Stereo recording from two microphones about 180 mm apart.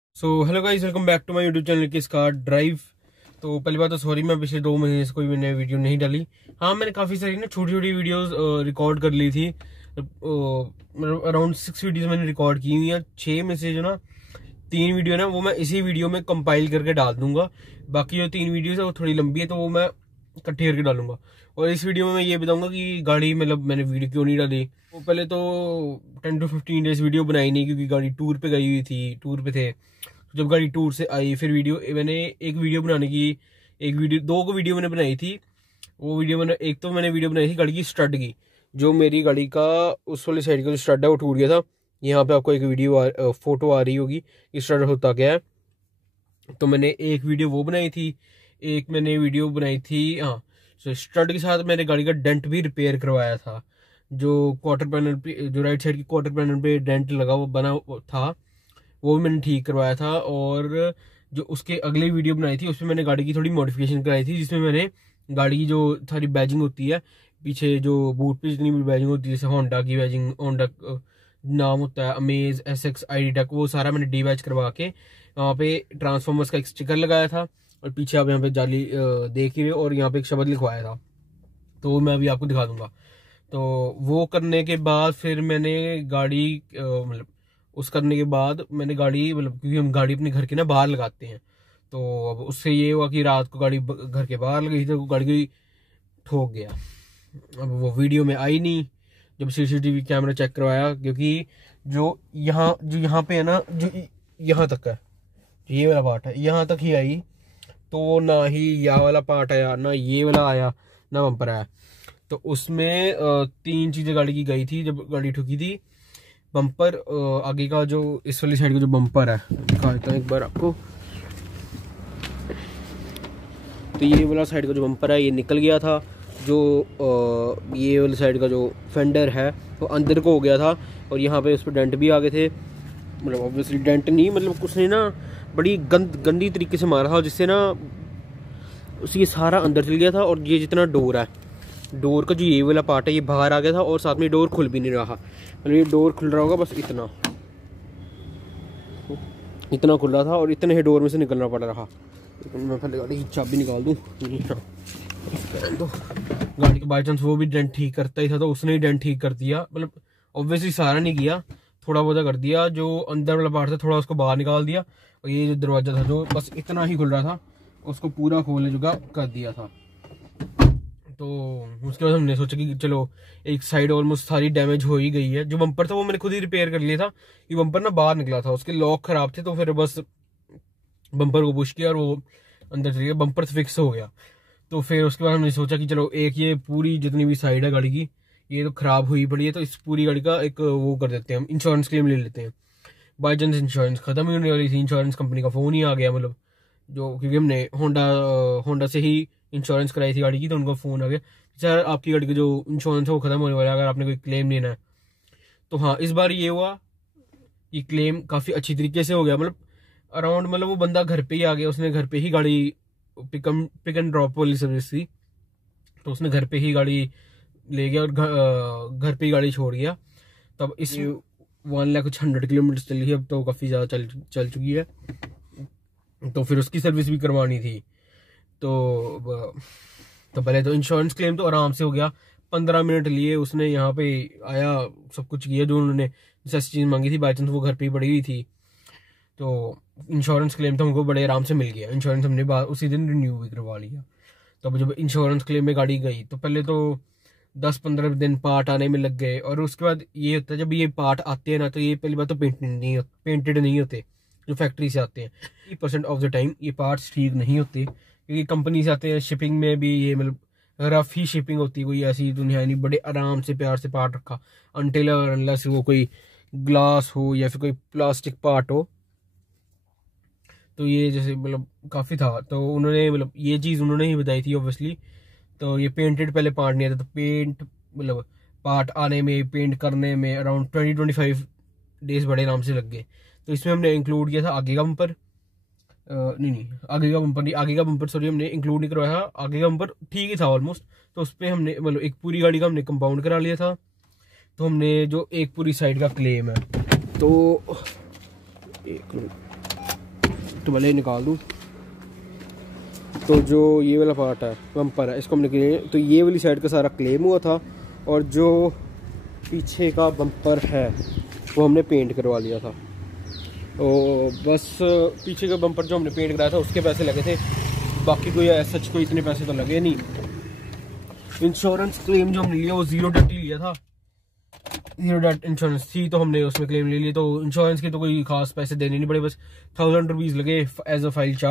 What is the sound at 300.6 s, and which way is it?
Speech, 35° right (ahead or behind).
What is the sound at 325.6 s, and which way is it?
Speech, 5° left (ahead or behind).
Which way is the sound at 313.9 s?
55° left (ahead or behind).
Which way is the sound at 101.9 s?
10° right (ahead or behind).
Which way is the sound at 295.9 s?
55° right (ahead or behind).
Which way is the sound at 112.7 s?
10° right (ahead or behind).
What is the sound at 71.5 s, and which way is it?
Speech, 5° left (ahead or behind).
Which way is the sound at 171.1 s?
10° left (ahead or behind).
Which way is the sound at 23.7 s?
Centre (ahead or behind).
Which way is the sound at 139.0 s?
10° left (ahead or behind).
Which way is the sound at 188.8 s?
25° right (ahead or behind).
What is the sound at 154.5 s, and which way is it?
Speech, centre (ahead or behind).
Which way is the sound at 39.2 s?
20° left (ahead or behind).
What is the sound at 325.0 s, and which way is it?
Speech, 15° left (ahead or behind).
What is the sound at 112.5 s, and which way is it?
Speech, 35° right (ahead or behind).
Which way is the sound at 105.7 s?
45° right (ahead or behind).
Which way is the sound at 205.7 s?
Centre (ahead or behind).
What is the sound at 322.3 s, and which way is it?
Speech, centre (ahead or behind).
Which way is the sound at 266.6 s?
10° left (ahead or behind).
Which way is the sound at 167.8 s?
20° right (ahead or behind).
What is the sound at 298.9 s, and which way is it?
Speech, 35° right (ahead or behind).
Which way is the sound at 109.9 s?
30° right (ahead or behind).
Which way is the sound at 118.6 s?
25° right (ahead or behind).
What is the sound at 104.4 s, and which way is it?
Speech, 70° right (ahead or behind).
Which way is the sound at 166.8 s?
30° right (ahead or behind).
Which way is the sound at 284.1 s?
10° left (ahead or behind).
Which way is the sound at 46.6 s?
60° left (ahead or behind).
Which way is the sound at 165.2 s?
25° right (ahead or behind).